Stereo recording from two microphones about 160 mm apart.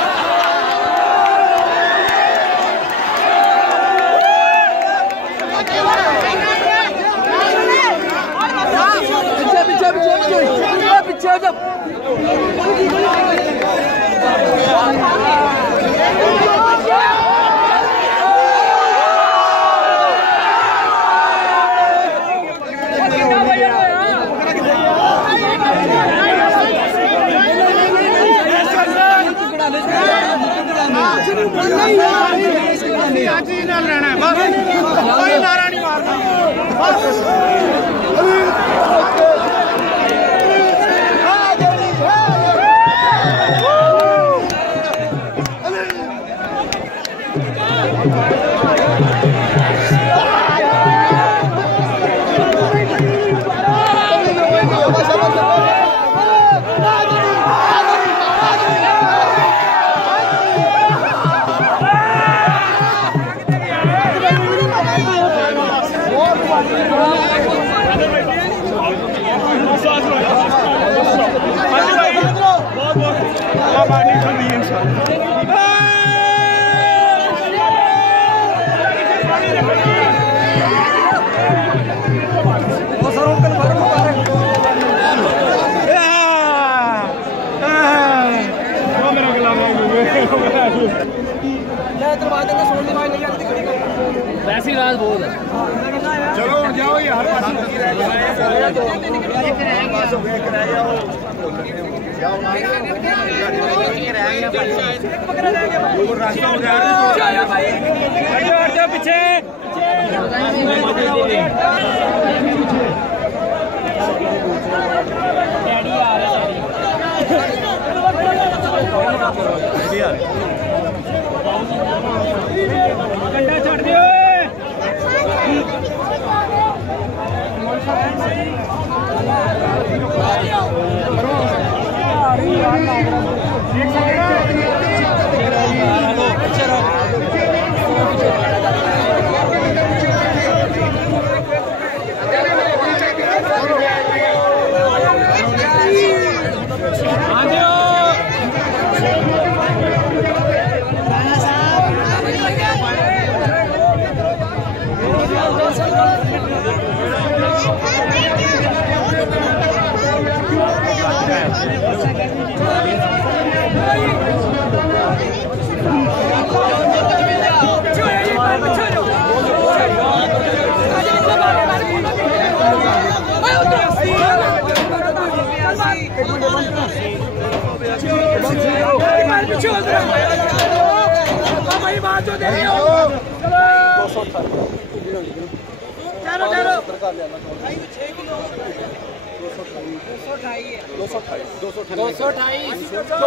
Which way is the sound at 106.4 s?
40° left (ahead or behind).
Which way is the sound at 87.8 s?
20° right (ahead or behind).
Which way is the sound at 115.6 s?
40° right (ahead or behind).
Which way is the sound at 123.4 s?
60° right (ahead or behind).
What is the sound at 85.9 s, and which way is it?
Baby cry, 55° left (ahead or behind).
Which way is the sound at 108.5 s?
60° left (ahead or behind).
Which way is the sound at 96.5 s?
30° right (ahead or behind).